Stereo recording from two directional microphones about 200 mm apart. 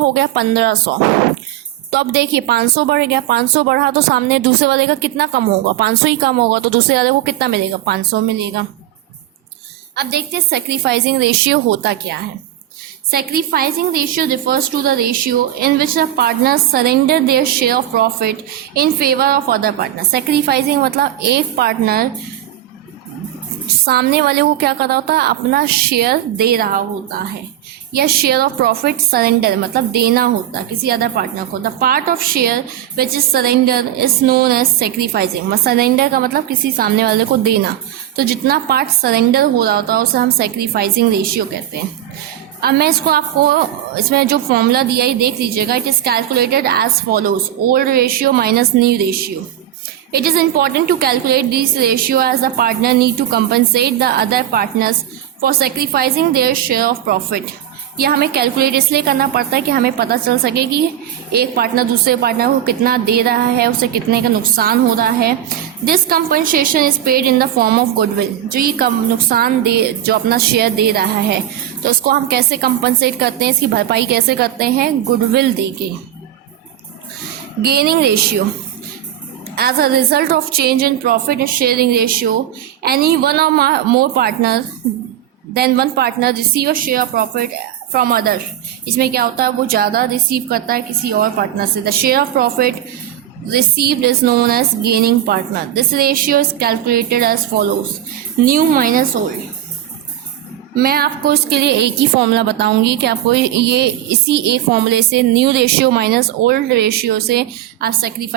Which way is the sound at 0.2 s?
55° right (ahead or behind).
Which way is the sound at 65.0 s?
50° right (ahead or behind).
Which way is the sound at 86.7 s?
45° right (ahead or behind).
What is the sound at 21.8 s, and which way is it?
A woman's voice, 50° right (ahead or behind).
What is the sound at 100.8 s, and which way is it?
A woman's voice, 50° right (ahead or behind).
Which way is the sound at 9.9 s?
55° right (ahead or behind).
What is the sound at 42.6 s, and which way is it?
A woman's voice, 50° right (ahead or behind).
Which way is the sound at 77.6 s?
50° right (ahead or behind).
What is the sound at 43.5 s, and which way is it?
A woman's voice, 50° right (ahead or behind).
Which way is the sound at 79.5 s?
50° right (ahead or behind).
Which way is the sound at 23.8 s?
55° right (ahead or behind).